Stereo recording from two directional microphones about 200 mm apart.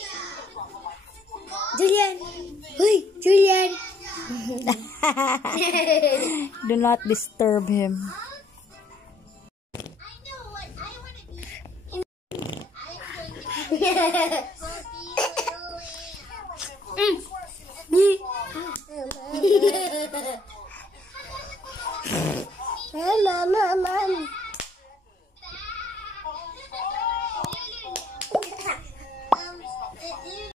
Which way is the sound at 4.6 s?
20° left (ahead or behind).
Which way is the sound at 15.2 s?
5° left (ahead or behind).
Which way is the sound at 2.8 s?
5° right (ahead or behind).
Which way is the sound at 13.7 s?
10° left (ahead or behind).